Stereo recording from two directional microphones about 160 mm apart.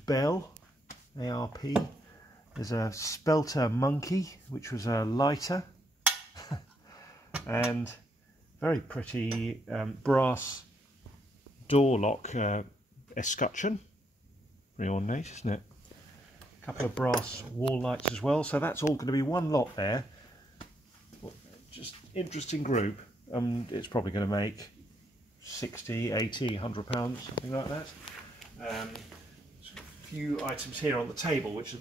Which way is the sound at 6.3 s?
25° left (ahead or behind).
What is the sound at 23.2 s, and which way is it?
Speech, 25° left (ahead or behind).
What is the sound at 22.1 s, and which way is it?
Speech, 40° left (ahead or behind).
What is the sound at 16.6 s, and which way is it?
Speech, 10° left (ahead or behind).